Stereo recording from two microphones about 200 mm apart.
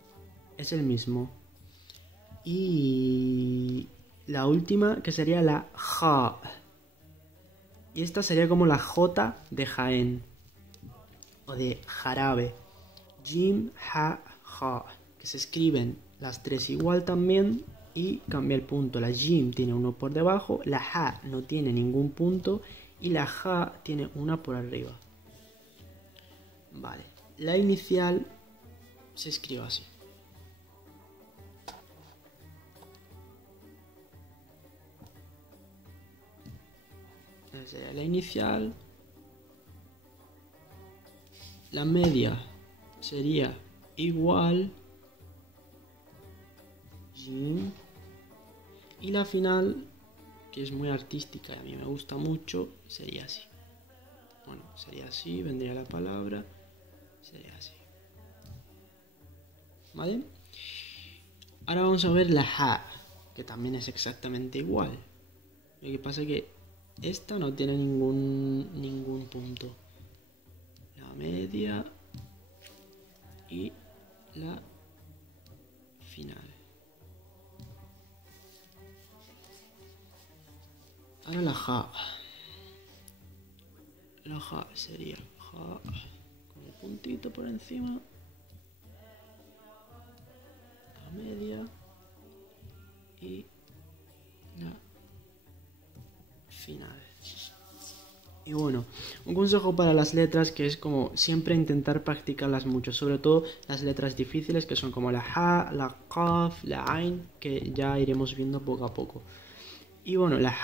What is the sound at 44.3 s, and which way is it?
Speech, 30° left (ahead or behind).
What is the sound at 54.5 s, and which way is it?
Speech, 35° left (ahead or behind).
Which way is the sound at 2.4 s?
20° left (ahead or behind).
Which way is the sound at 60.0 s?
30° left (ahead or behind).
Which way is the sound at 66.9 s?
30° left (ahead or behind).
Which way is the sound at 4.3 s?
10° left (ahead or behind).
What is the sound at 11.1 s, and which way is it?
Speech, 15° left (ahead or behind).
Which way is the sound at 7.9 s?
10° left (ahead or behind).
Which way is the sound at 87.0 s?
35° left (ahead or behind).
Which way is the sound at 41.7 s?
20° left (ahead or behind).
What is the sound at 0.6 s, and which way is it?
Speech, 10° left (ahead or behind).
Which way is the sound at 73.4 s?
35° left (ahead or behind).